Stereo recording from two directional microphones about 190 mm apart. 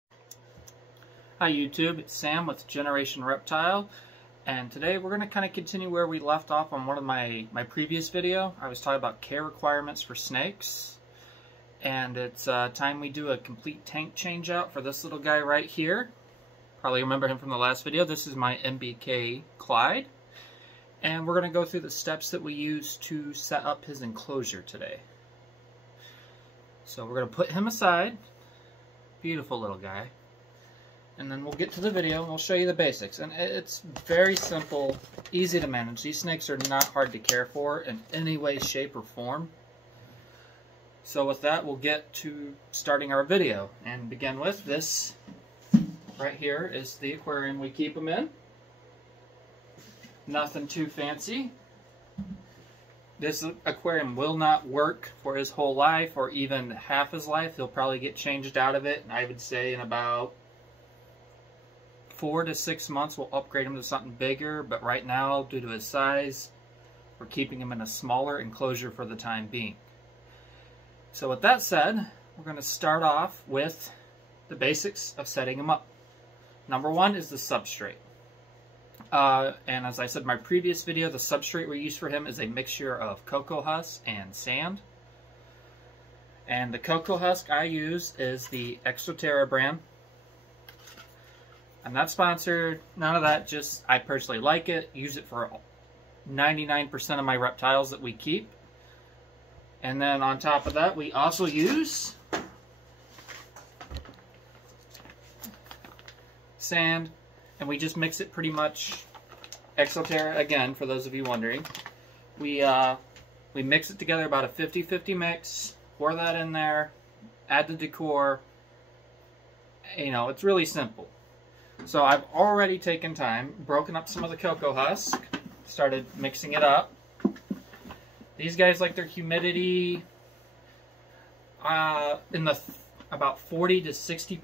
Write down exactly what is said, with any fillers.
Hi YouTube, it's Sam with Generation Reptile, and today we're going to kind of continue where we left off on one of my, my previous video. I was talking about care requirements for snakes, and it's uh, time we do a complete tank change out for this little guy right here. Probably remember him from the last video. This is my M B K Clyde, and we're going to go through the steps that we use to set up his enclosure today. So we're going to put him aside. Beautiful little guy. And then we'll get to the video and we'll show you the basics. And it's very simple, easy to manage. These snakes are not hard to care for in any way, shape, or form. So with that, we'll get to starting our video. And begin with this right here is the aquarium we keep them in. Nothing too fancy. This aquarium will not work for his whole life or even half his life. He'll probably get changed out of it, and I would say in about four to six months we'll upgrade him to something bigger, but right now, due to his size, we're keeping him in a smaller enclosure for the time being. So with that said, we're going to start off with the basics of setting him up. Number one is the substrate. Uh, and as I said in my previous video, the substrate we use for him is a mixture of cocoa husk and sand. And the cocoa husk I use is the Exoterra brand. I'm not sponsored, none of that, just I personally like it, use it for ninety-nine percent of my reptiles that we keep. And then on top of that, we also use sand, and we just mix it pretty much, Exoterra again, for those of you wondering. We, uh, we mix it together, about a fifty fifty mix, pour that in there, add the decor. You know, it's really simple. So I've already taken time, broken up some of the cocoa husk, started mixing it up. These guys like their humidity uh, in the th about forty to sixty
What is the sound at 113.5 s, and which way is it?
Speech, 10° left (ahead or behind).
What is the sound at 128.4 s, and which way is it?
Speech, 10° left (ahead or behind).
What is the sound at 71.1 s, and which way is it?
Speech, 10° left (ahead or behind).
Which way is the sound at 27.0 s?
5° left (ahead or behind).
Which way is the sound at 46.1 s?
10° left (ahead or behind).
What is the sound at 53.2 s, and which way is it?
Speech, 10° left (ahead or behind).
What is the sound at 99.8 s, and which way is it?
Speech, 10° left (ahead or behind).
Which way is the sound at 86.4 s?
10° left (ahead or behind).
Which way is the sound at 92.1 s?
10° left (ahead or behind).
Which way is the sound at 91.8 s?
10° left (ahead or behind).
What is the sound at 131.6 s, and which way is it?
Speech, 10° left (ahead or behind).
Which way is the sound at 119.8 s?
5° left (ahead or behind).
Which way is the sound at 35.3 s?
15° left (ahead or behind).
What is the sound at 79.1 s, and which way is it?
Speech, 10° left (ahead or behind).